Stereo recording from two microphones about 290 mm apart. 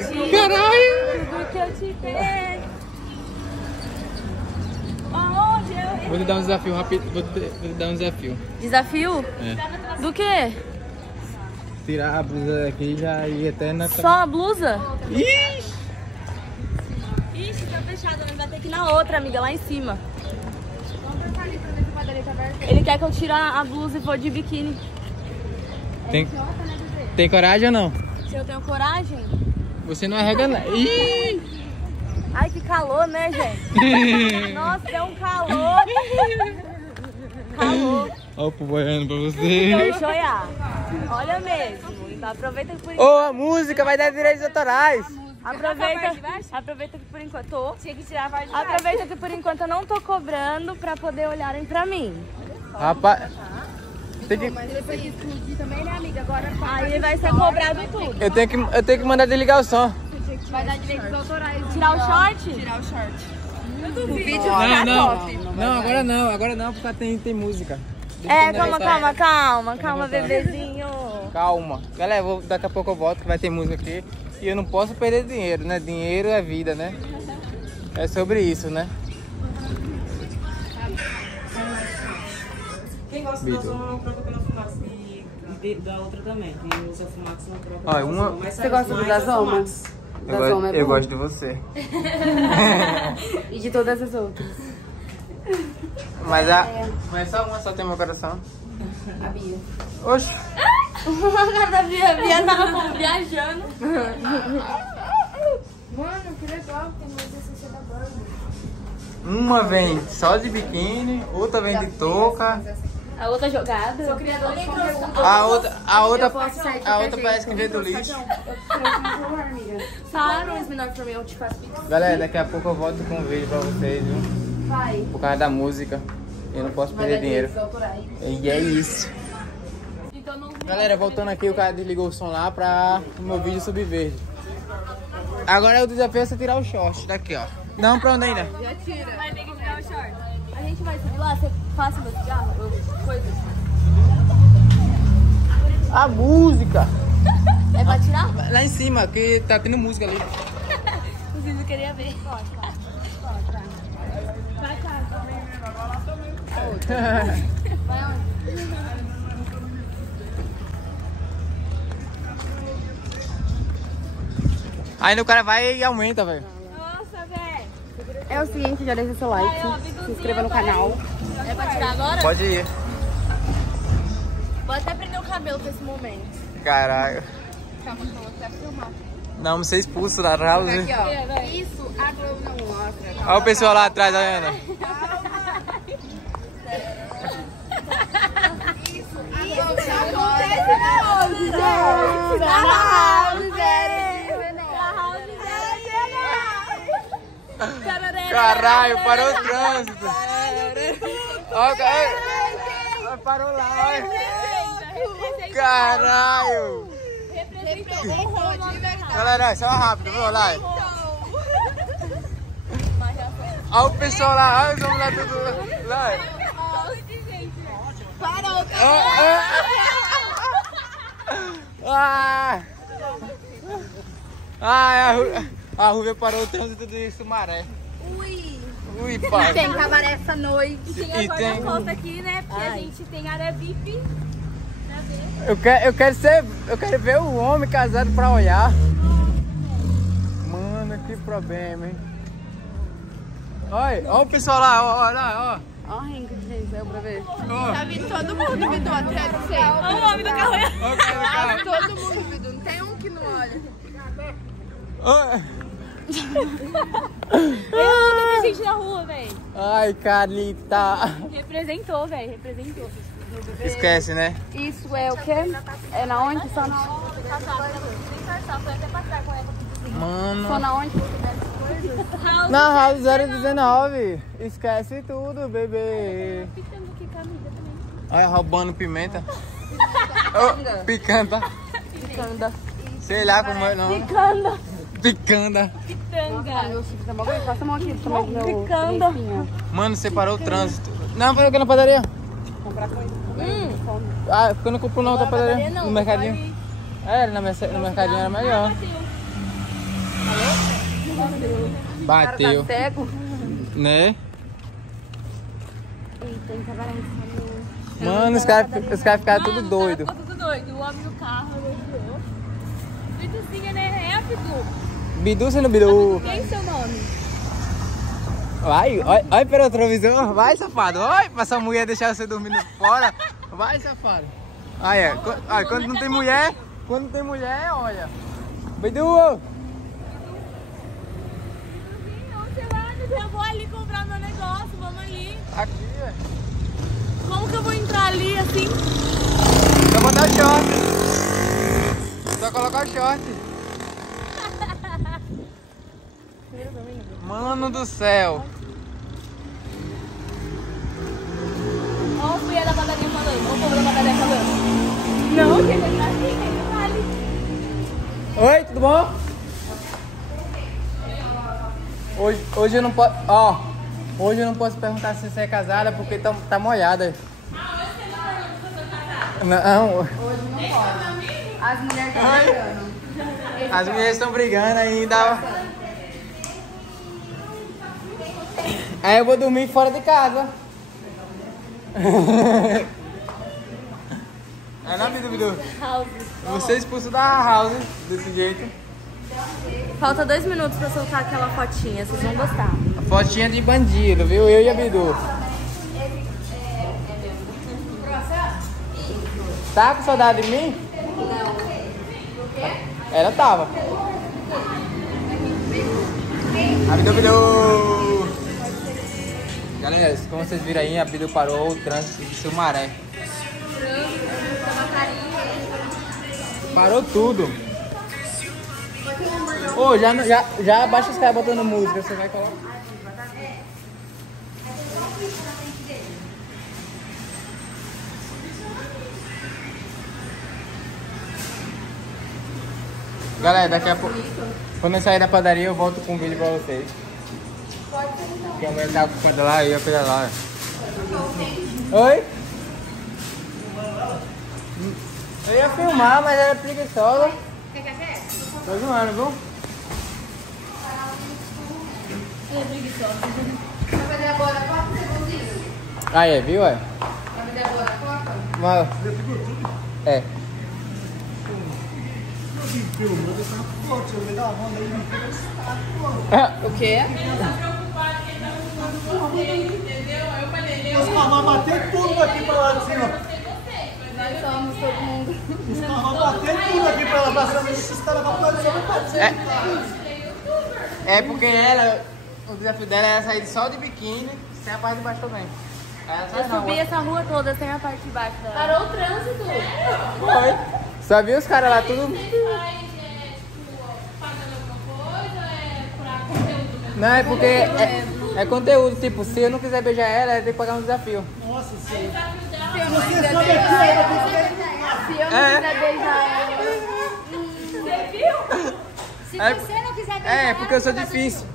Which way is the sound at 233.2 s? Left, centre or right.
Centre.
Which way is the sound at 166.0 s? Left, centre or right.
Centre.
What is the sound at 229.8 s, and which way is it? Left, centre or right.
A woman's voice, right.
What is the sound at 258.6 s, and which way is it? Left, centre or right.
Speech, left.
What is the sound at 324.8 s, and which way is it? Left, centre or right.
Speech, centre.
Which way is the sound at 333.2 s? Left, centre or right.
Centre.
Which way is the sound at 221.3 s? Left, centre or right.
Centre.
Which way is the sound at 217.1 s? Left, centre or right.
Left.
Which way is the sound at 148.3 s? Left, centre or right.
Left.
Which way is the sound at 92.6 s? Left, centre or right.
Centre.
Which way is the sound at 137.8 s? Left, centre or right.
Centre.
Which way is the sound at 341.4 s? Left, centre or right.
Centre.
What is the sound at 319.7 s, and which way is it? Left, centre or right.
Speech, left.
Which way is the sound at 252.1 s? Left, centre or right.
Centre.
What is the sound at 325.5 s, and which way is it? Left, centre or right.
Speech, centre.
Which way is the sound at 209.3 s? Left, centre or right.
Centre.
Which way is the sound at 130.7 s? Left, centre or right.
Left.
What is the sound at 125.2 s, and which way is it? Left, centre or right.
A woman's voice, centre.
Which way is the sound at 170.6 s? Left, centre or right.
Left.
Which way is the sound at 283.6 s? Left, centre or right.
Left.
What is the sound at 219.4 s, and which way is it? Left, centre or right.
Speech, centre.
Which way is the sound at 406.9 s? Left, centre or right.
Centre.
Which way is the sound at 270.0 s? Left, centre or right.
Centre.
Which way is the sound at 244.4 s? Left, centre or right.
Centre.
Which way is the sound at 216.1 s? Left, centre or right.
Left.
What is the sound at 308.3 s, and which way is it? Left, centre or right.
Speech, centre.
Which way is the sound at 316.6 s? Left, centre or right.
Right.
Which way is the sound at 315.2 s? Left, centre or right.
Centre.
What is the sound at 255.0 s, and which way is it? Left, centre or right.
Speech, centre.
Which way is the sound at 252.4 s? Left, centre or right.
Left.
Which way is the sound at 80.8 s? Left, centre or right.
Centre.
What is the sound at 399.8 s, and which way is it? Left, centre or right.
Speech, centre.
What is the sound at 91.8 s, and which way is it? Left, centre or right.
A woman's voice, left.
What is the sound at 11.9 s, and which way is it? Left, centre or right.
Speech, centre.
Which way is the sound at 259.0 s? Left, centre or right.
Centre.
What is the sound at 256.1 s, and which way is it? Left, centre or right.
Speech, centre.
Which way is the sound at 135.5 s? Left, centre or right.
Centre.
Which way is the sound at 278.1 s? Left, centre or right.
Left.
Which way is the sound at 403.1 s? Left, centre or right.
Centre.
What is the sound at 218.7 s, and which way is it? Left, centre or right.
A man's voice, left.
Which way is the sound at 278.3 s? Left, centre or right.
Left.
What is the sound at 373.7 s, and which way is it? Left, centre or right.
A woman's voice, centre.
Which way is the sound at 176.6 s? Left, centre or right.
Centre.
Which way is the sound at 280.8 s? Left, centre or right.
Centre.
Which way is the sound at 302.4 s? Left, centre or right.
Centre.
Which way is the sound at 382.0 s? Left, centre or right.
Centre.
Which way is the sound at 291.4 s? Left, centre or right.
Left.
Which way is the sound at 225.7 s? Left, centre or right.
Centre.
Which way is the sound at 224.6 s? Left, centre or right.
Centre.